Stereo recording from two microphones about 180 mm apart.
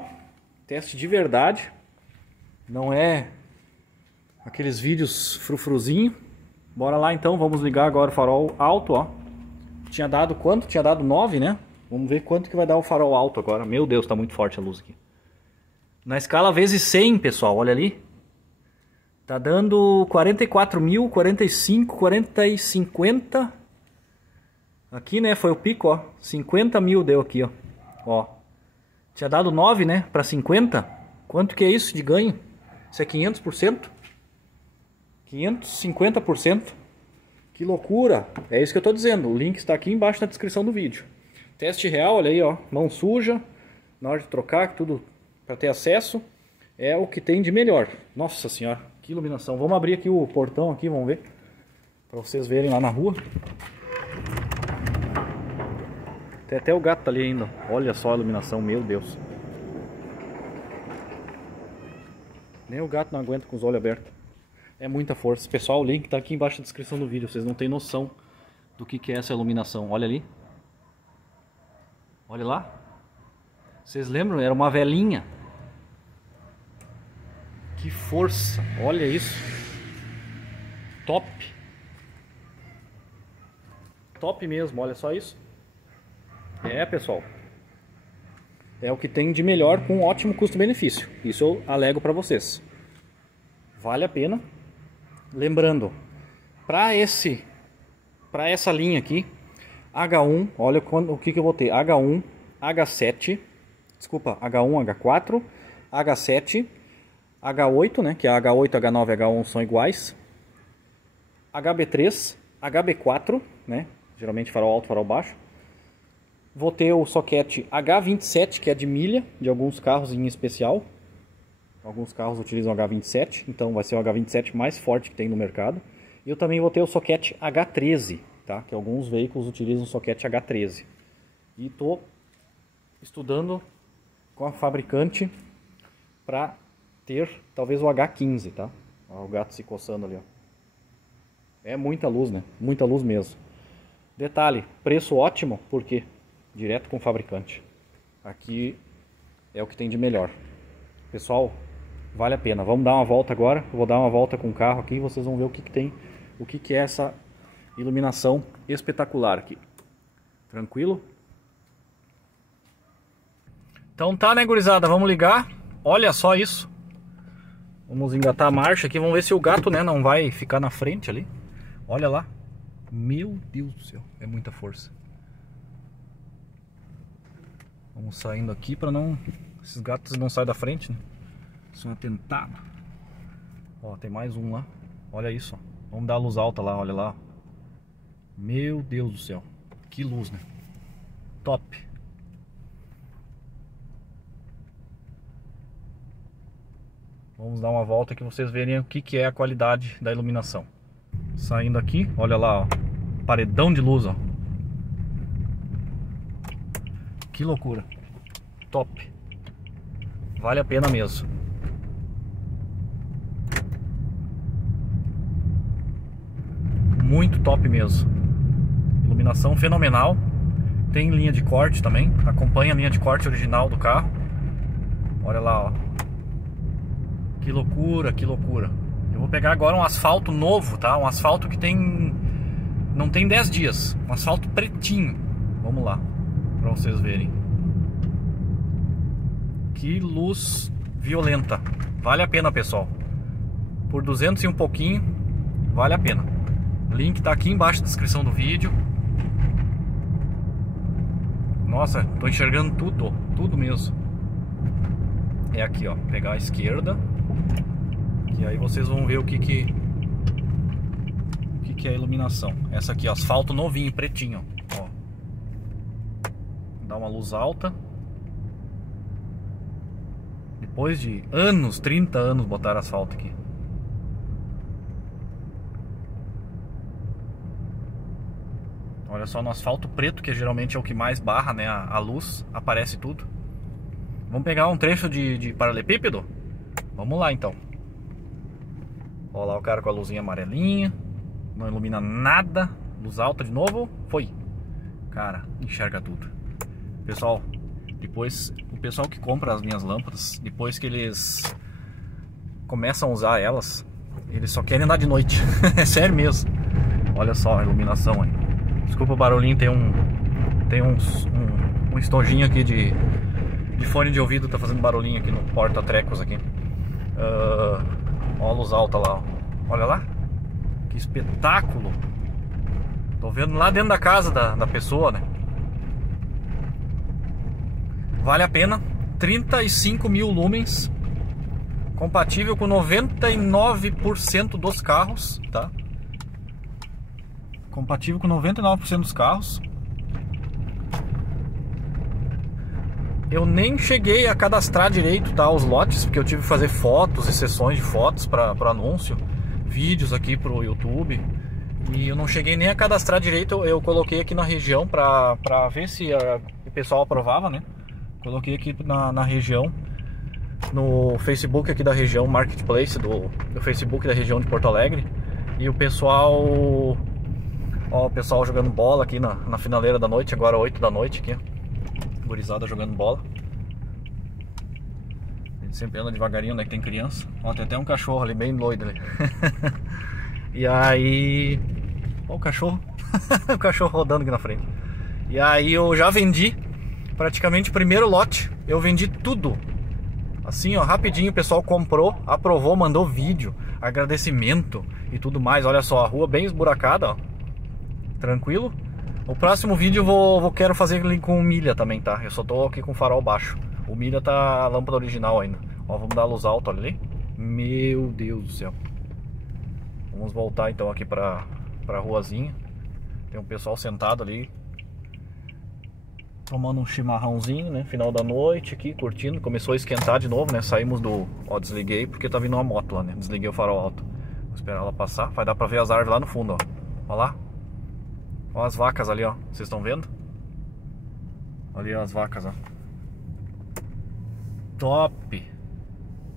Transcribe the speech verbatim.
Teste de verdade. Não é aqueles vídeos frufruzinho. Bora lá então, vamos ligar agora o farol alto, ó. Tinha dado quanto? Tinha dado nove, né? Vamos ver quanto que vai dar o farol alto agora. Meu Deus, tá muito forte a luz aqui. Na escala vezes cem, pessoal, olha ali. Tá dando quarenta e quatro mil, quarenta e cinco, quarenta e cinquenta. Aqui, né, foi o pico, ó. cinquenta mil deu aqui, ó. Ó. Tinha dado nove, né, para cinquenta. Quanto que é isso de ganho? Isso é quinhentos por cento? quinhentos e cinquenta por cento. Que loucura. É isso que eu tô dizendo. O link está aqui embaixo na descrição do vídeo. Teste real, olha aí, ó. Mão suja. Na hora de trocar, tudo para ter acesso. É o que tem de melhor. Nossa senhora, que iluminação. Vamos abrir aqui o portão aqui, vamos ver. Para vocês verem lá na rua. Tem até o gato ali ainda. Olha só a iluminação, meu Deus. Nem o gato não aguenta com os olhos abertos. É muita força. Pessoal, o link tá aqui embaixo na descrição do vídeo. Vocês não têm noção do que que é essa iluminação. Olha ali. Olha lá. Vocês lembram? Era uma velinha. Que força. Olha isso. Top. Top mesmo. Olha só isso. É, pessoal. É o que tem de melhor com um ótimo custo-benefício. Isso eu alego para vocês. Vale a pena. Lembrando, para esse, para essa linha aqui, H um, olha o que que eu vou ter. H um, H sete, desculpa, H um, H quatro, H sete, H oito, né, que é H oito, H nove e H um são iguais. H B três, H B quatro, né, geralmente farol alto, farol baixo. Vou ter o soquete H vinte e sete, que é de milha, de alguns carros em especial. Alguns carros utilizam H vinte e sete, então vai ser o H vinte e sete mais forte que tem no mercado. E eu também vou ter o soquete H treze, tá? Que alguns veículos utilizam o soquete H treze. E estou estudando com a fabricante para ter talvez o H quinze, tá? Olha o gato se coçando ali, ó. É muita luz, né? Muita luz mesmo. Detalhe, preço ótimo, por quê? Direto com o fabricante. Aqui é o que tem de melhor. Pessoal, vale a pena. Vamos dar uma volta agora. Eu vou dar uma volta com o carro aqui e vocês vão ver o que, que tem, o que, que é essa iluminação espetacular aqui. Tranquilo? Então tá, né, gurizada? Vamos ligar. Olha só isso. Vamos engatar a marcha aqui. Vamos ver se o gato, né, não vai ficar na frente ali. Olha lá. Meu Deus do céu. É muita força. Vamos saindo aqui para não... Esses gatos não saem da frente, né? Isso é um atentado. Ó, tem mais um lá. Olha isso, ó. Vamos dar a luz alta lá, olha lá. Meu Deus do céu. Que luz, né? Top. Vamos dar uma volta que vocês verem o que, que é a qualidade da iluminação. Saindo aqui, olha lá, ó. Paredão de luz, ó. Que loucura. Top. Vale a pena mesmo. Muito top mesmo. Iluminação fenomenal. Tem linha de corte também. Acompanha a linha de corte original do carro. Olha lá, ó. Que loucura, que loucura. Eu vou pegar agora um asfalto novo, tá? Um asfalto que tem... não tem dez dias. Um asfalto pretinho. Vamos lá, pra vocês verem. Que luz violenta. Vale a pena, pessoal. Por duzentos e um pouquinho, vale a pena. O link tá aqui embaixo na descrição do vídeo. Nossa, tô enxergando tudo, tudo mesmo. É aqui, ó, pegar a esquerda. E aí vocês vão ver o que que o que que é a iluminação. Essa aqui, ó, asfalto novinho, pretinho, ó. Dá uma luz alta. Depois de anos, trinta anos, botaram asfalto aqui. Olha só, no asfalto preto, que geralmente é o que mais barra, né, a, a luz, aparece tudo. Vamos pegar um trecho de, de paralelepípedo? Vamos lá então. Olha lá o cara com a luzinha amarelinha. Não ilumina nada. Luz alta de novo. Foi. Cara, enxerga tudo. Pessoal, depois o pessoal que compra as minhas lâmpadas, depois que eles começam a usar elas, eles só querem andar de noite. É sério mesmo. Olha só a iluminação aí. Desculpa o barulhinho, tem um Tem uns, um, um estojinho aqui de, de fone de ouvido. Tá fazendo barulhinho aqui no porta-trecos aqui. uh, Ó a luz alta lá, ó. Olha lá. Que espetáculo. Tô vendo lá dentro da casa da, da pessoa, né? Vale a pena. Trinta e cinco mil lumens. Compatível com noventa e nove por cento dos carros, tá? Compatível com noventa e nove por cento dos carros. Eu nem cheguei a cadastrar direito, tá, os lotes, porque eu tive que fazer fotos e sessões de fotos para o anúncio, vídeos aqui pro YouTube, e eu não cheguei nem a cadastrar direito. Eu coloquei aqui na região para para ver se a, o pessoal aprovava, né? Coloquei aqui na, na região, no Facebook aqui da região, Marketplace do, do Facebook da região de Porto Alegre, e o pessoal, ó, o pessoal jogando bola aqui na, na finaleira da noite, agora oito da noite aqui, ó. Gurizada jogando bola. A gente sempre anda devagarinho, né, que tem criança. Ó, tem até um cachorro ali, bem doido ali. E aí... Ó o cachorro. O cachorro rodando aqui na frente. E aí eu já vendi praticamente o primeiro lote. Eu vendi tudo. Assim, ó, rapidinho o pessoal comprou, aprovou, mandou vídeo, agradecimento e tudo mais. Olha só, a rua bem esburacada, ó. Tranquilo. O próximo vídeo eu vou, vou quero fazer ele com milha também, tá? Eu só tô aqui com o farol baixo. O milha tá a lâmpada original ainda. Ó, vamos dar a luz alta, olha ali. Meu Deus do céu. Vamos voltar então aqui pra, pra ruazinha. Tem um pessoal sentado ali, tomando um chimarrãozinho, né? Final da noite aqui, curtindo. Começou a esquentar de novo, né? Saímos do... Ó, desliguei porque tá vindo uma moto lá, né? Desliguei o farol alto. Vou esperar ela passar. Vai dar pra ver as árvores lá no fundo, ó. Ó lá. Ó as vacas ali, ó. Vocês estão vendo? Ali, ó, as vacas, ó. Top!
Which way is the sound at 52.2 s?
10° left (ahead or behind).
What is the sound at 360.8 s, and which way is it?
Speech, 20° left (ahead or behind).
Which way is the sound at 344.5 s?
15° left (ahead or behind).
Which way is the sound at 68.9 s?
5° left (ahead or behind).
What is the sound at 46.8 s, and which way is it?
Speech, 15° left (ahead or behind).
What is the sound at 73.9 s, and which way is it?
Speech, 5° left (ahead or behind).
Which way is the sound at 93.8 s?
15° left (ahead or behind).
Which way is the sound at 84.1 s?
5° left (ahead or behind).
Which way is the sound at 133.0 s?
10° left (ahead or behind).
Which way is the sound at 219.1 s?
10° left (ahead or behind).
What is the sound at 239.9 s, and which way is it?
Speech, 10° left (ahead or behind).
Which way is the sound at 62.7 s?
15° left (ahead or behind).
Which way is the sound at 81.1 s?
5° left (ahead or behind).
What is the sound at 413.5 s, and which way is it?
Speech, 10° left (ahead or behind).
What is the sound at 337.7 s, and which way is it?
Speech, 25° left (ahead or behind).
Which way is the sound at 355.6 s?
35° left (ahead or behind).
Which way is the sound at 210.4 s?
5° left (ahead or behind).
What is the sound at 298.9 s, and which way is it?
Speech, 25° left (ahead or behind).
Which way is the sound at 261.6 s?
25° left (ahead or behind).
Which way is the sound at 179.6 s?
10° left (ahead or behind).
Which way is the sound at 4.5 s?
20° left (ahead or behind).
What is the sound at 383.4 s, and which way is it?
Speech, 15° left (ahead or behind).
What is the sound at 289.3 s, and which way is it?
Speech, centre (ahead or behind).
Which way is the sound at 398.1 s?
15° left (ahead or behind).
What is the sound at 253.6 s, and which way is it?
Speech, 10° left (ahead or behind).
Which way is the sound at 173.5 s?
20° left (ahead or behind).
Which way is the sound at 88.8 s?
15° left (ahead or behind).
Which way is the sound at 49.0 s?
10° left (ahead or behind).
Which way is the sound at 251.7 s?
10° left (ahead or behind).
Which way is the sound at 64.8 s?
20° left (ahead or behind).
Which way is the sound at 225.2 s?
10° left (ahead or behind).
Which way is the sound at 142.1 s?
30° left (ahead or behind).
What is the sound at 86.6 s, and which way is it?
Speech, 10° left (ahead or behind).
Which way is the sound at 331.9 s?
15° left (ahead or behind).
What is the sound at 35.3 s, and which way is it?
Speech, 15° left (ahead or behind).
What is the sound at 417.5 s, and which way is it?
A man's voice, 15° right (ahead or behind).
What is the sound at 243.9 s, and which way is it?
Speech, 10° left (ahead or behind).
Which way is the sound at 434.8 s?
10° left (ahead or behind).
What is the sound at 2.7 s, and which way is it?
Speech, 20° left (ahead or behind).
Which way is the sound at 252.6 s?
15° left (ahead or behind).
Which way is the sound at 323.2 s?
10° left (ahead or behind).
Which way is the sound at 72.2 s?
5° left (ahead or behind).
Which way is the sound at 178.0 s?
15° left (ahead or behind).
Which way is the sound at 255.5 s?
10° left (ahead or behind).